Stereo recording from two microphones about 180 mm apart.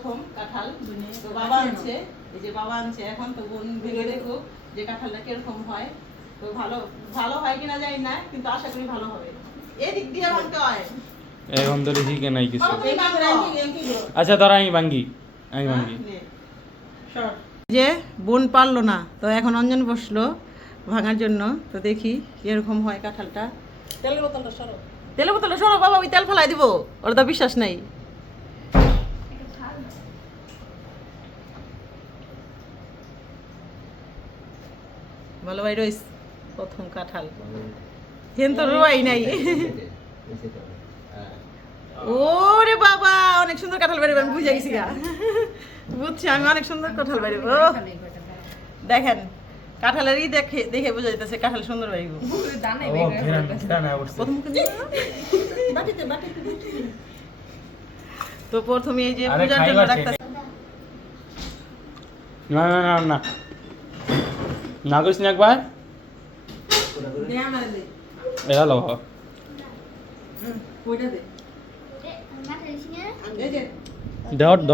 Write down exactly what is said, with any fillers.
কাঁঠাল তো বাবা আনছে, এই যে বাবা আনছে এখন, তো বোন ভেঙে দেখো যে কাঁঠালটা কিরকম হয়। তো ভালো ভালো হয় কিনা জানি না, কিন্তু আশা করি ভালো হবে। এদিক দিয়ে ভাঙতে হয় এখন তো শিখে নাই কিছু। আচ্ছা ধর আমি ভাঙ্গি আমি ভাঙ্গি যে বোন পারলো না, তো এখন অঞ্জন বসলো ভাঙার জন্য। তো দেখি এরকম হয় কাঁঠালটা। তেলের বোতলটা সরো, তেলের বোতলটা সরো বাবা, ওই তেল ফেলাই দিব, ওর তো বিশ্বাস নাই। ভালো ভাই রইস প্রথম কাঁঠাল, হেন তো রোয়াই নাই। ওরে বাবা অনেক সুন্দর কাঁঠাল বেরোবে, আমি বুঝে গেছি গা, বুঝছি আমি অনেক সুন্দর কাঁঠাল বেরোবো। দেখেন কাঁঠালেরই দেখে দেখে বোঝা যাইতেছে কাঁঠাল সুন্দর বেরোবো। তো প্রথমে এই যে পূজার জন্য রাখতে না না না না না করিস না একবার এরা লো দেওয়ার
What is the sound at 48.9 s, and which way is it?
A woman's voice, 5° left (ahead or behind).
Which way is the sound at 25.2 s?
10° right (ahead or behind).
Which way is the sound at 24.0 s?
70° left (ahead or behind).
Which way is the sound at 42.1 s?
Centre (ahead or behind).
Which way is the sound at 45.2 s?
10° left (ahead or behind).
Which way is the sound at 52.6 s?
65° left (ahead or behind).